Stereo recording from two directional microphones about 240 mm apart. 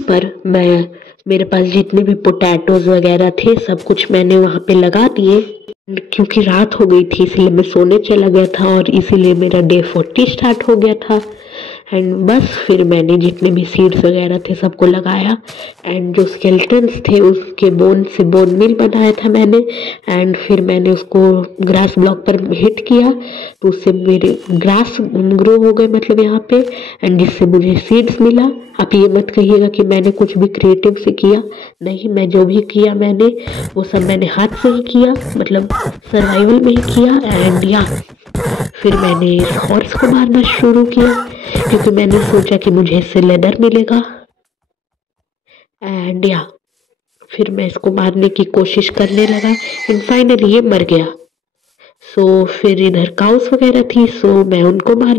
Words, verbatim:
पर मैं मेरे पास जितने भी पोटैटोज वगैरह थे सब कुछ मैंने वहाँ पे लगा दिए। क्योंकि रात हो गई थी इसलिए मैं सोने चला गया था और इसीलिए मेरा डे फोर्टी स्टार्ट हो गया था। एंड बस फिर मैंने जितने भी सीड्स वगैरह थे सबको लगाया एंड जो स्केलेटन्स थे उसके बोन से बोन मिल बनाया था मैंने। एंड फिर मैंने उसको ग्रास ब्लॉक पर हिट किया तो उससे मेरे ग्रास ग्रो हो गए मतलब यहाँ पे, एंड जिससे मुझे सीड्स मिला। आप ये मत कहिएगा कि मैंने कुछ भी क्रिएटिव से किया, नहीं, मैं जो भी किया मैंने वो सब मैंने हाथ से ही किया, मतलब सर्वाइवल में ही किया। एंड या फिर मैंने हॉर्स को मारना शुरू किया क्योंकि मैंने सोचा कि मुझे इससे लेदर मिलेगा। एंड या फिर मैं इसको मारने की कोशिश करने लगा एंड फाइनली ये मर गया। सो so, फिर इधर काउस वगैरह थी, सो so मैं उनको मार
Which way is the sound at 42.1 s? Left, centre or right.
Centre.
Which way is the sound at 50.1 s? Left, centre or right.
Left.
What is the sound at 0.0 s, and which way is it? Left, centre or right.
Speech, left.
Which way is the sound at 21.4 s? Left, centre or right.
Left.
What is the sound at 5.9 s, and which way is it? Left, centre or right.
Speech, left.